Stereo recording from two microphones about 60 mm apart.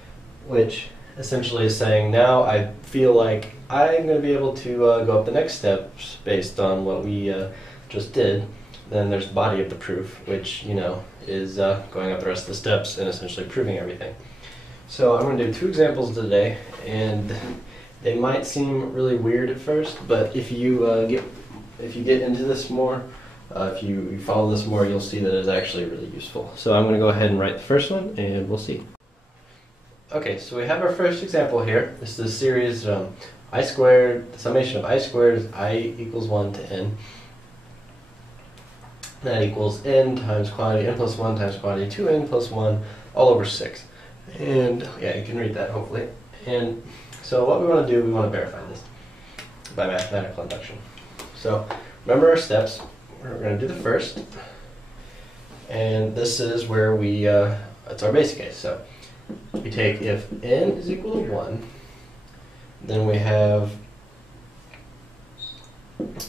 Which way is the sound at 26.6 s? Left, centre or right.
Left.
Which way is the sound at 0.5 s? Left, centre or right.
Centre.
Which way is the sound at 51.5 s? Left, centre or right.
Centre.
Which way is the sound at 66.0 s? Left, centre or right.
Centre.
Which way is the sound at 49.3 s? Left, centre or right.
Centre.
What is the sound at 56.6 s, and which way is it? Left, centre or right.
A man's voice, centre.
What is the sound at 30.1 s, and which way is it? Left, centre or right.
Speech, centre.